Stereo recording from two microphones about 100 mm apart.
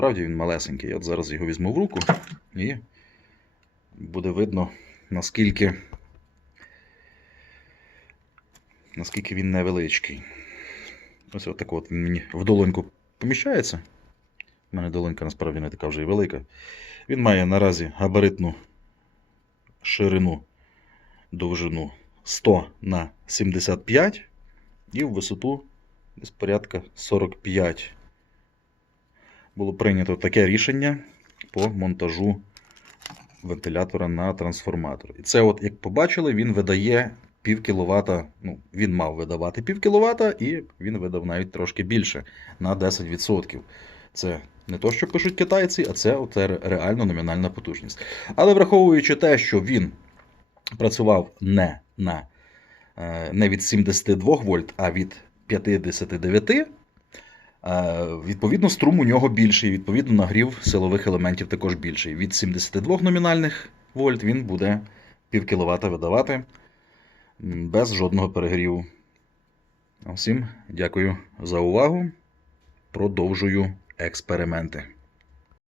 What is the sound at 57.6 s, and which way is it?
Speech, 45° left (ahead or behind).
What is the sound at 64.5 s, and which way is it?
A man's voice, 25° left (ahead or behind).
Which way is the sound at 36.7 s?
55° left (ahead or behind).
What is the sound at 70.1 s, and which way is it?
Speech, 40° left (ahead or behind).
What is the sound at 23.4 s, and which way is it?
Speech, 80° left.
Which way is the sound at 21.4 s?
75° left (ahead or behind).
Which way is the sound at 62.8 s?
50° left (ahead or behind).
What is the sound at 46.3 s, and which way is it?
Speech, 55° left (ahead or behind).